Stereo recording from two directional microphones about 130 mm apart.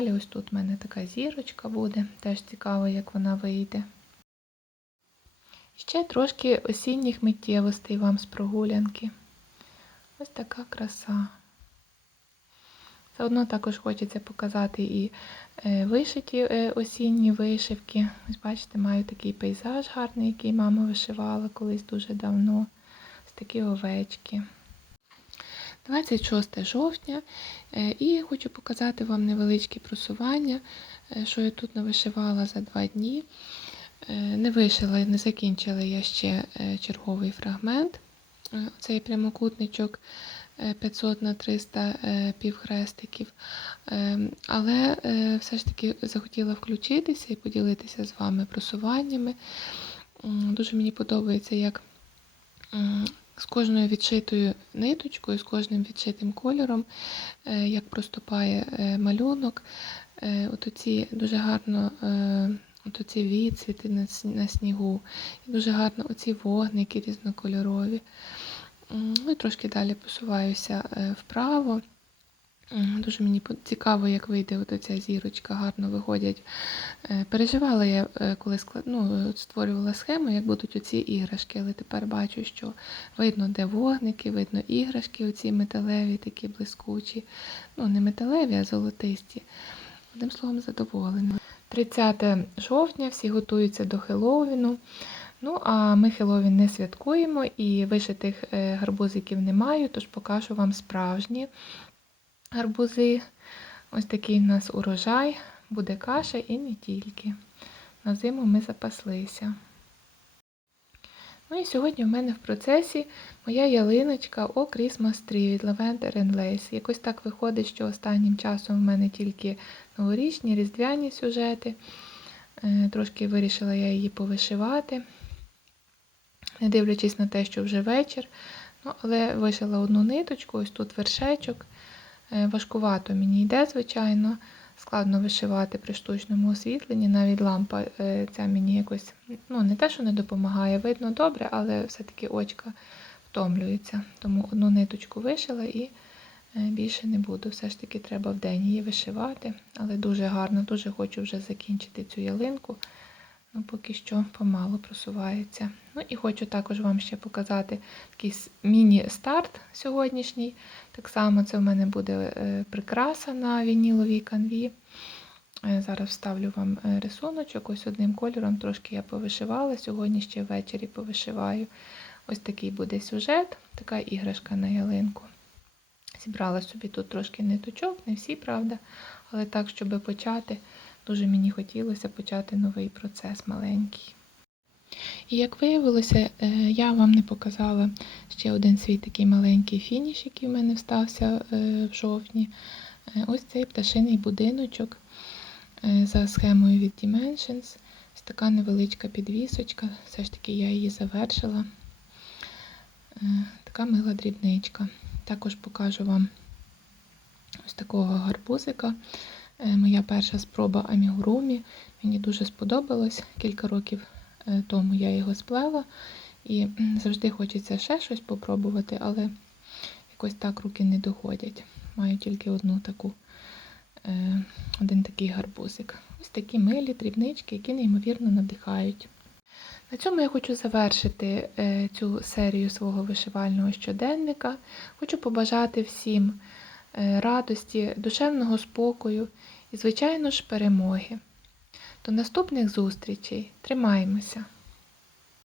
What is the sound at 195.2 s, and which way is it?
Sniff, 10° left (ahead or behind).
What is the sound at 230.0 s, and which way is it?
Speech, 15° left (ahead or behind).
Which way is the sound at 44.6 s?
30° left (ahead or behind).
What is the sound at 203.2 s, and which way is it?
Speech, 30° left (ahead or behind).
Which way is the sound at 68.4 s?
10° left (ahead or behind).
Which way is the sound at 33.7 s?
40° left (ahead or behind).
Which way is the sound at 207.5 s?
25° left (ahead or behind).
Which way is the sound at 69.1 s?
25° left (ahead or behind).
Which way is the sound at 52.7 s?
20° left (ahead or behind).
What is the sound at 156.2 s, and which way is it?
Speech, 10° left (ahead or behind).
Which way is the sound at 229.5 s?
20° left (ahead or behind).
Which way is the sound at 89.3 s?
25° left (ahead or behind).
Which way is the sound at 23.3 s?
20° left (ahead or behind).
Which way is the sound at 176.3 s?
10° left (ahead or behind).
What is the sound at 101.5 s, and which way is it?
Speech, 10° right (ahead or behind).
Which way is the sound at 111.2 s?
25° left (ahead or behind).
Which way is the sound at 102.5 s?
10° left (ahead or behind).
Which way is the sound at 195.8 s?
30° left (ahead or behind).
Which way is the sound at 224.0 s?
25° left (ahead or behind).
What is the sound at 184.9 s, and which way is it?
Speech, 50° left (ahead or behind).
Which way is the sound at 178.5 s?
10° left (ahead or behind).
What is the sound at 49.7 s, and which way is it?
Speech, 15° left (ahead or behind).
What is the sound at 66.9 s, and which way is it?
Speech, 20° left (ahead or behind).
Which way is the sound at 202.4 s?
35° left (ahead or behind).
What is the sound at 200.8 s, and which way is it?
Speech, 30° left (ahead or behind).